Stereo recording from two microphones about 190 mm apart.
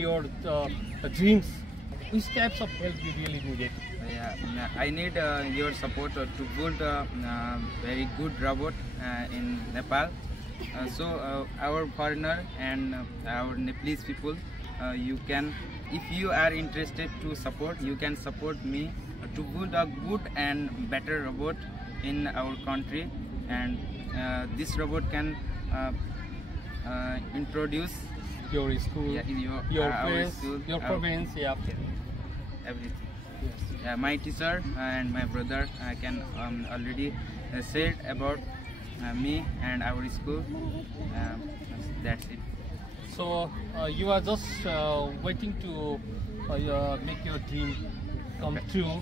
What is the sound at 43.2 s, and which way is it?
Speech, 25° right (ahead or behind).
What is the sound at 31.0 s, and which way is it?
Speech, 25° right (ahead or behind).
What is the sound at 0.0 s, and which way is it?
Speech, 15° right (ahead or behind).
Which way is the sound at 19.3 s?
5° right (ahead or behind).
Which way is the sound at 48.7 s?
20° right (ahead or behind).